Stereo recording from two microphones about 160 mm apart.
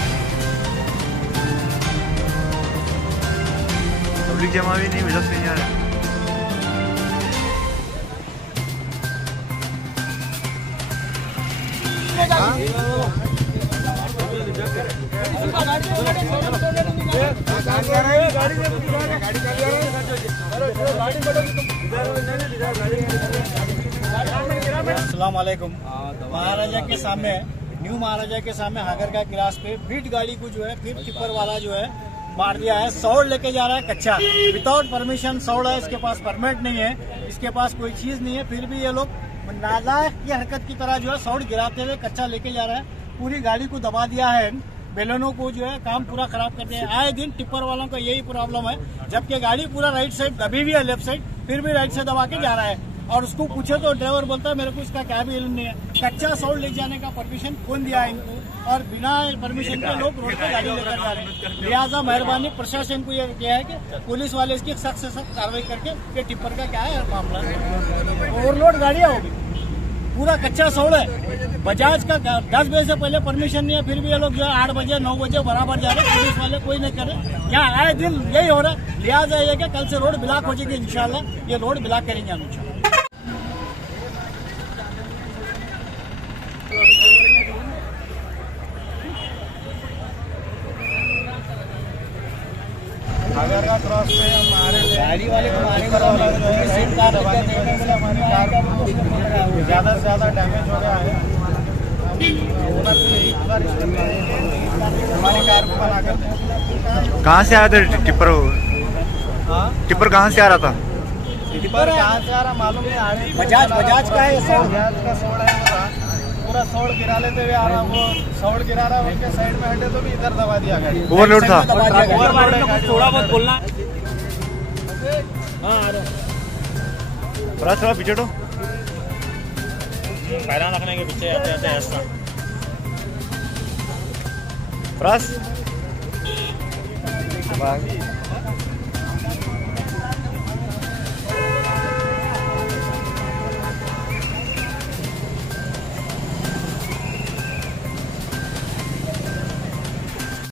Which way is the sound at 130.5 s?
50° right (ahead or behind).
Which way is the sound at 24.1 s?
Centre (ahead or behind).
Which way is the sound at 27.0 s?
15° right (ahead or behind).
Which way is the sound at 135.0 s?
5° left (ahead or behind).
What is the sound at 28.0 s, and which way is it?
Speech, centre (ahead or behind).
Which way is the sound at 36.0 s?
35° right (ahead or behind).